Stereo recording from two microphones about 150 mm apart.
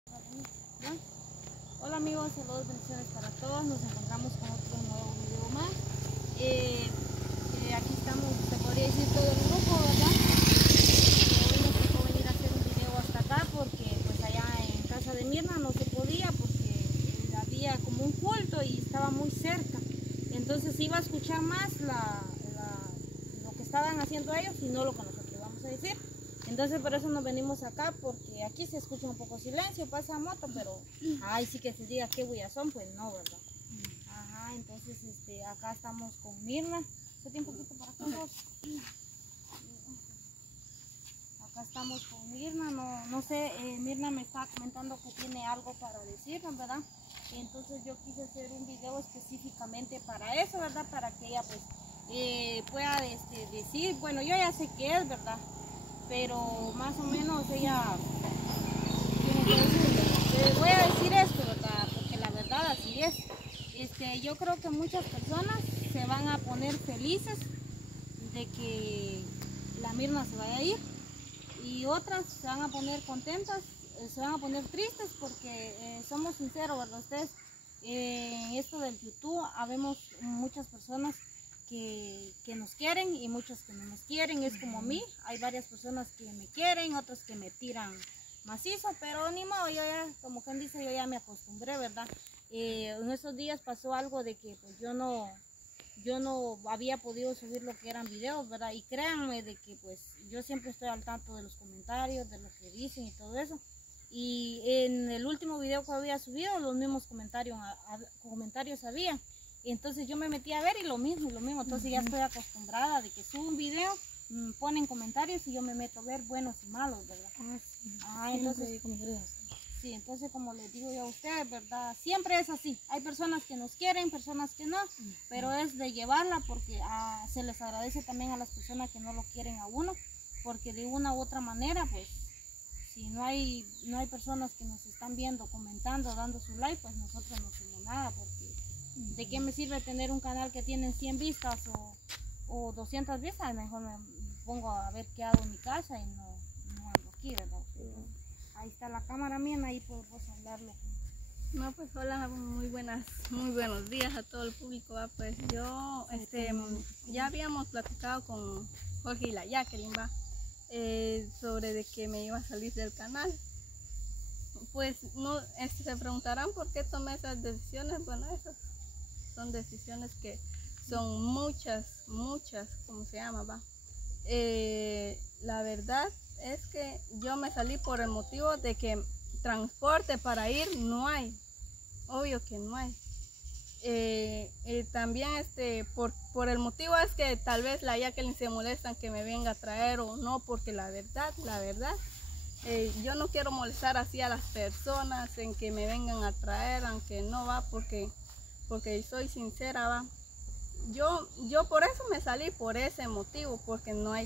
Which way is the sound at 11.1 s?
35° left (ahead or behind).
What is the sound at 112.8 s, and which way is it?
Cricket, 25° left (ahead or behind).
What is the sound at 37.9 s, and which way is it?
Speech, 5° left (ahead or behind).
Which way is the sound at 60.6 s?
10° left (ahead or behind).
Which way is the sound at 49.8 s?
10° left (ahead or behind).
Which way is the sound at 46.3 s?
10° left (ahead or behind).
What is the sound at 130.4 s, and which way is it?
Speech, 5° left (ahead or behind).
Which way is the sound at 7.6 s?
10° left (ahead or behind).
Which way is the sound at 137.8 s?
Centre (ahead or behind).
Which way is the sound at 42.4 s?
Centre (ahead or behind).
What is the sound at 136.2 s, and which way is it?
Insect, centre (ahead or behind).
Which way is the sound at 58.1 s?
45° left (ahead or behind).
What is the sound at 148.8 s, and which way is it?
Speech, 15° left (ahead or behind).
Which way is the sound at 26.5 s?
10° left (ahead or behind).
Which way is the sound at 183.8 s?
Centre (ahead or behind).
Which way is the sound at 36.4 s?
5° left (ahead or behind).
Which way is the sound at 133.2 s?
5° left (ahead or behind).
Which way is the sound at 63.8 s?
10° left (ahead or behind).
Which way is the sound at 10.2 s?
65° left (ahead or behind).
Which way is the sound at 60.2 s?
45° left (ahead or behind).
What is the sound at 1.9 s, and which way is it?
Speech, 10° left (ahead or behind).